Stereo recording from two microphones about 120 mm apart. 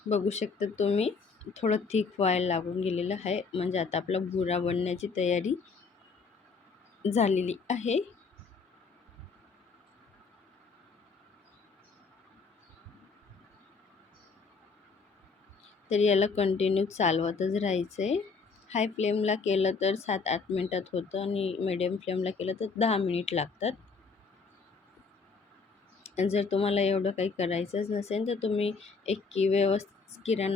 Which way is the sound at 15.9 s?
70° left (ahead or behind).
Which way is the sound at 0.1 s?
70° left (ahead or behind).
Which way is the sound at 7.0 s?
70° left (ahead or behind).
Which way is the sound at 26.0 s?
65° left (ahead or behind).